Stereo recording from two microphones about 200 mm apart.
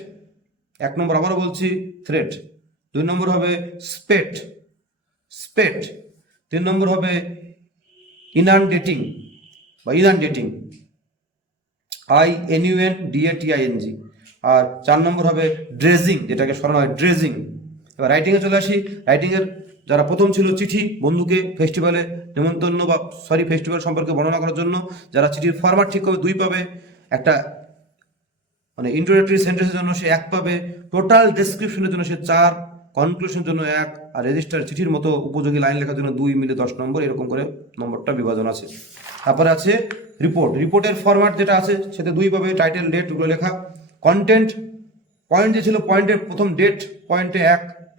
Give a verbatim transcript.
এক নম্বর আবার বলছি থ্রেড, দুই নম্বর হবে স্পেট স্পেট তিন নম্বর হবে ইনানডেটিং বা ইনানডেটিং I N U N D A T I N G, আর চার নম্বর হবে ড্রেজিং, যেটাকে সরানো হয় ড্রেজিং। এবার রাইটিংয়ে চলে আসি। রাইটিংয়ের যারা প্রথম ছিল চিঠি, বন্ধুকে ফেস্টিভ্যালে নেমন্তন্ন বা সরি ফেস্টিভ্যাল সম্পর্কে বর্ণনা করার জন্য যারা চিঠির ফরম্যাট ঠিক করবে দুই পাবে, একটা মানে ইন্ট্রোডাক্টরি সেন্টেন্সের জন্য সে এক পাবে, টোটাল ডেসক্রিপশনের জন্য সে চার, কনক্লুশনের জন্য এক, আর রেজিস্টার চিঠির মতো উপযোগী লাইন লেখার জন্য দুই মিলে দশ নম্বর, এরকম করে নম্বরটা বিভাজন আছে। তারপরে আছে রিপোর্ট। রিপোর্টের ফরম্যাট যেটা আছে সেটা দুই পাবে, টাইটেল ডেট ওগুলো লেখা, কন্টেন্ট পয়েন্ট যে ছিল পয়েন্টের প্রথম ডেট পয়েন্টে এক,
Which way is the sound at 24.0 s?
60° right (ahead or behind).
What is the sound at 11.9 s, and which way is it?
A man's voice, 60° right (ahead or behind).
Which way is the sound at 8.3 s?
55° right (ahead or behind).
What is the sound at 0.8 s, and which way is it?
A man's voice, 60° right (ahead or behind).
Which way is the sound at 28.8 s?
60° right (ahead or behind).